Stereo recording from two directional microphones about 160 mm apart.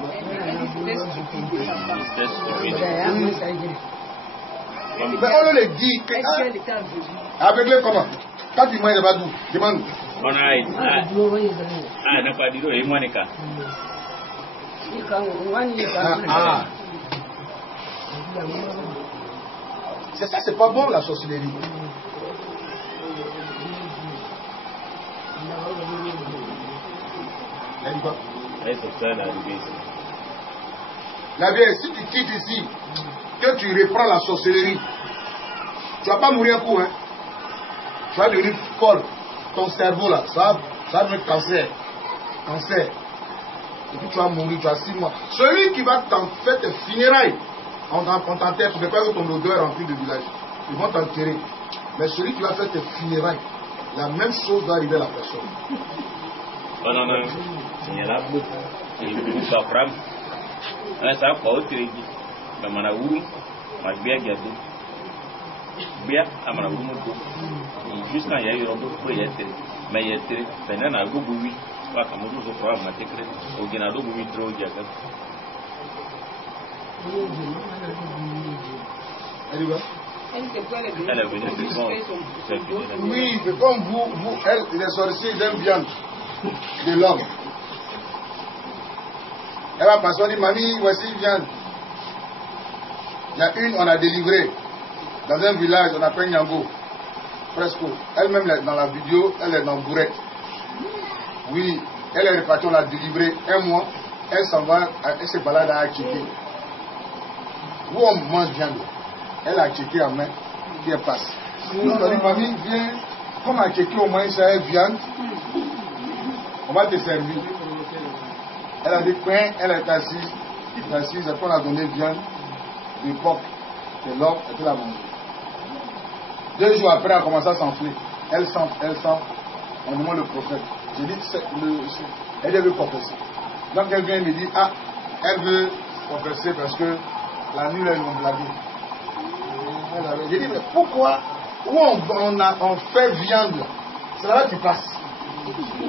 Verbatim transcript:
Mais on le dit que avec le comment quand il mange pas d'où demande on a ah n'a pas dit et moi n'est qu'à ah c'est ça, c'est pas bon la sorcellerie. Elle dit quoi? La vieille, si tu quittes ici, que tu reprends la sorcellerie, tu vas pas mourir un coup, hein. Tu vas devenir folle. Ton cerveau là, ça, ça va devenir cancer. Cancer. Et puis tu vas mourir, tu as six mois. Celui qui va t'en faire tes funérailles, on t'enterre, tu ne fais pas que ton odeur est remplie de village. Ils vont t'enterrer. Mais celui qui va faire tes funérailles, la même chose va arriver à la personne. Non, non, non. Il y a la boucle. Il y a une safram. Ça va pas autre. Il y a un ouri. Ma bien gardé. Bien, à mon avis, juste quand il y a eu un robot, il y a été. Mais il y a été. Maintenant, il y a un goût. Pas comme nous autres, on a été créé. Au Guinado, vous avez trop de elle va. Elle est venue de son. Oui, c'est comme vous, vous, elle, les sorciers, ils aiment bien de l'homme. Elle va passer, on dit, mamie, voici viande. Il y a une, on a délivré. Dans un village, on appelle Nyango. Presque. Elle-même, dans la vidéo, elle est dans Bourette. Oui, elle est repartie, on l'a délivré un mois. Elle s'en va, elle se balade à Tchéké. Où on mange viande. Elle a Tchéké en main, qui elle passe. Nous, on a dit, mamie, viens, comme à Tchéké, on mange ça, viande. On va te servir. Elle a dit, pain, elle est assise. Elle est assise, après on a donné viande, du porc, de l'or, et tout la manger. Deux jours après, elle a commencé à s'enfler. Elle sent, elle sent, on demande le prophète. J'ai dit, le, elle veut confesser. Donc elle vient et me dit, ah, elle veut confesser parce que la nuit, elle m'a blagué. J'ai dit, mais pourquoi, où on, on, a, on fait viande, c'est là que tu passes.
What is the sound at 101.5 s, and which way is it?
A man's voice, centre (ahead or behind).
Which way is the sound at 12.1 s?
55° right (ahead or behind).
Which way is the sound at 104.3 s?
Centre (ahead or behind).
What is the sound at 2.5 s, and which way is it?
A man's voice, centre (ahead or behind).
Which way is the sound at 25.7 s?
Centre (ahead or behind).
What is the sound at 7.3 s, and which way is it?
A man's voice, centre (ahead or behind).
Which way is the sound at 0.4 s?
Centre (ahead or behind).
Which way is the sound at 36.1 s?
Centre (ahead or behind).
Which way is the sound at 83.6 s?
Centre (ahead or behind).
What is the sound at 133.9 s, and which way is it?
Speech, centre (ahead or behind).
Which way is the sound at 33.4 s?
Centre (ahead or behind).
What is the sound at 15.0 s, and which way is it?
A man's voice, centre (ahead or behind).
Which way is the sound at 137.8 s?
Centre (ahead or behind).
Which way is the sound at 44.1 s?
Centre (ahead or behind).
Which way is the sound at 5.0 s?
Centre (ahead or behind).